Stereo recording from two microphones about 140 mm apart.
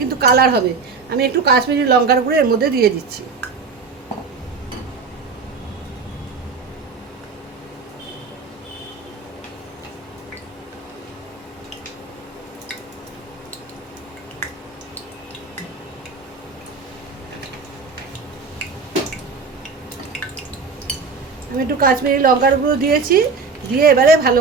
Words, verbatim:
কিন্তু কালার হবে। আমি একটু কাশ্মীরি লঙ্কার গুঁড়ো এর মধ্যে দিয়ে দিচ্ছি। আমি একটু কাশ্মীরি লঙ্কার গুঁড়ো দিয়েছি, দিয়ে এবারে ভালো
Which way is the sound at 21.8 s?
90° right.